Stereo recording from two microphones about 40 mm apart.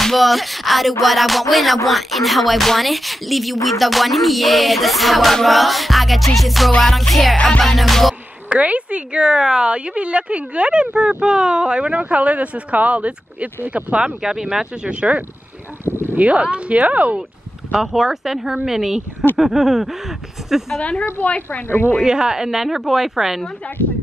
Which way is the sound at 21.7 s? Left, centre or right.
Left.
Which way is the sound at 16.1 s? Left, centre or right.
Right.